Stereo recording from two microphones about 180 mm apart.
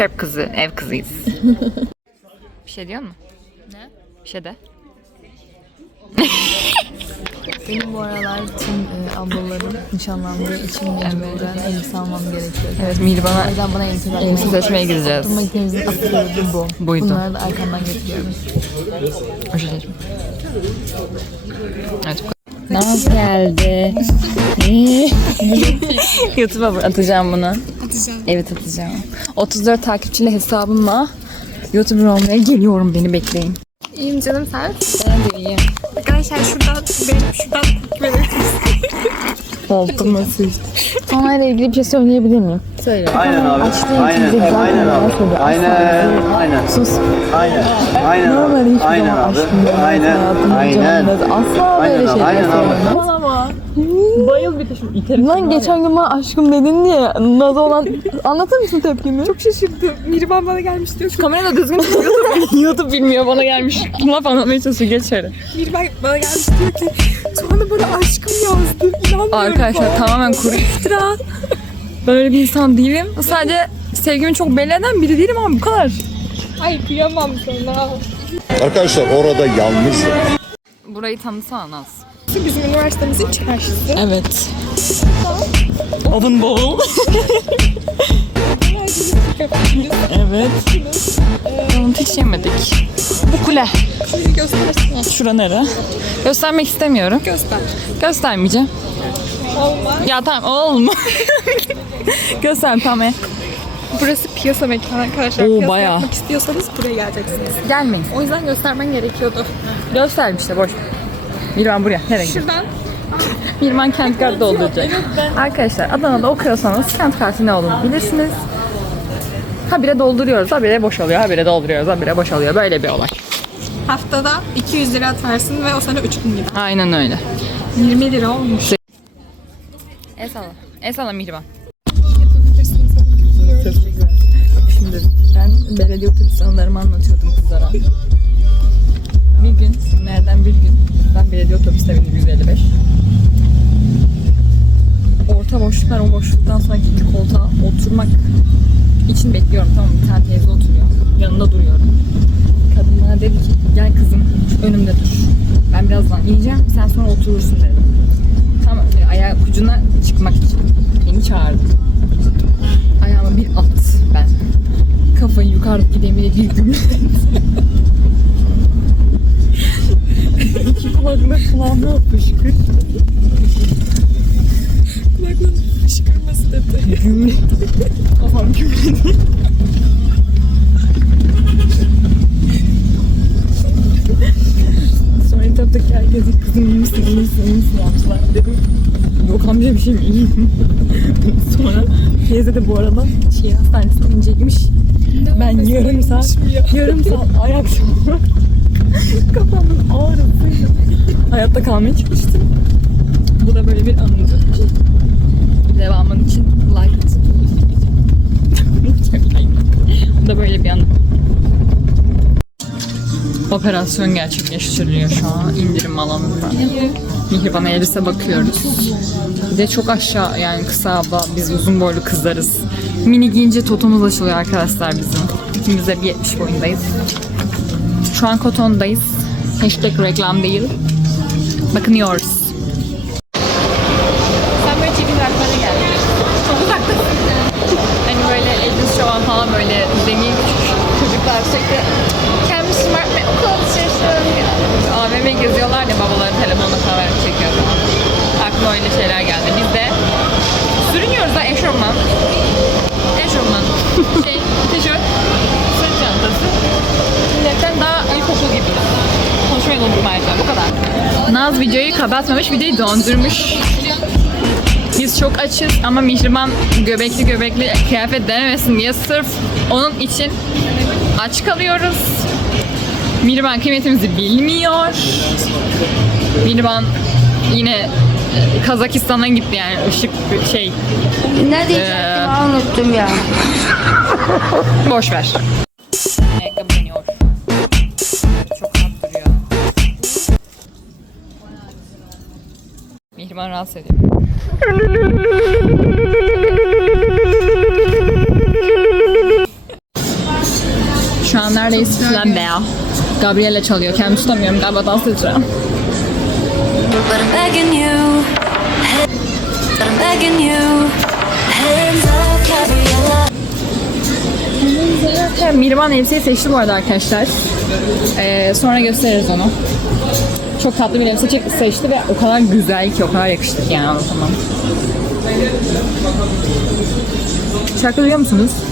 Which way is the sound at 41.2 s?
15° right (ahead or behind).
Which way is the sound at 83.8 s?
30° left (ahead or behind).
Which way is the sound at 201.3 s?
15° left (ahead or behind).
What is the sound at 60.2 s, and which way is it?
Speech, 40° left (ahead or behind).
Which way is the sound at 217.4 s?
15° left (ahead or behind).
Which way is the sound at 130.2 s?
5° left (ahead or behind).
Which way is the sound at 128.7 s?
20° left (ahead or behind).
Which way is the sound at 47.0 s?
Centre (ahead or behind).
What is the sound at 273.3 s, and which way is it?
Speech, centre (ahead or behind).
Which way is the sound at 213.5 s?
5° left (ahead or behind).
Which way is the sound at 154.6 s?
10° left (ahead or behind).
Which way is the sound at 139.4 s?
15° left (ahead or behind).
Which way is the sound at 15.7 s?
45° right (ahead or behind).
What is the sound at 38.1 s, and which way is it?
Music, 20° left (ahead or behind).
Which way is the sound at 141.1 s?
10° left (ahead or behind).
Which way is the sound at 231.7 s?
10° left (ahead or behind).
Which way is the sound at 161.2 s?
30° left (ahead or behind).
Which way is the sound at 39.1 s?
10° left (ahead or behind).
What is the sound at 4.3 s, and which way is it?
Speech, 5° left (ahead or behind).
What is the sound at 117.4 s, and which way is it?
Speech, 15° left (ahead or behind).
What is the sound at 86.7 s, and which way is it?
Speech, 30° left (ahead or behind).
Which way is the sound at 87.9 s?
25° left (ahead or behind).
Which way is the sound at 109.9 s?
25° left (ahead or behind).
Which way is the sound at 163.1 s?
15° left (ahead or behind).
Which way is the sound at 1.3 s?
50° right (ahead or behind).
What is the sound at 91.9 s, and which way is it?
Speech, 25° left (ahead or behind).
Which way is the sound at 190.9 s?
25° left (ahead or behind).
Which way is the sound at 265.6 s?
5° left (ahead or behind).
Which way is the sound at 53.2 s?
10° left (ahead or behind).